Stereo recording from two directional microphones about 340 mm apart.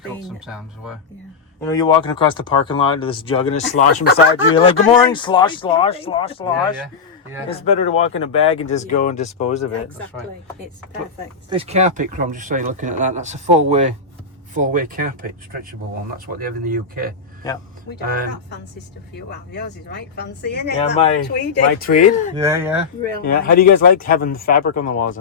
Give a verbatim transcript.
Cold sometimes as well. Yeah. You know, you're walking across the parking lot to this jug and it's sloshing beside you. You're like, good morning, slosh, slosh, slosh, slosh. Yeah, yeah, yeah. It's better to walk in a bag and just yeah. go and dispose of it. Exactly. Right. It's perfect. But this carpet, I'm just saying, looking at that, that's a four-way four-way carpet, stretchable one. That's what they have in the U K. Yeah. We don't um, have that fancy stuff you well, yours is right fancy, isn't it? Yeah, that my tweed. My tweed. Yeah, yeah. Real yeah. Nice. How do you guys like having the fabric on the walls?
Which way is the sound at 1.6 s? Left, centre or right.
Centre.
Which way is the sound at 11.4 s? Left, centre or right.
Centre.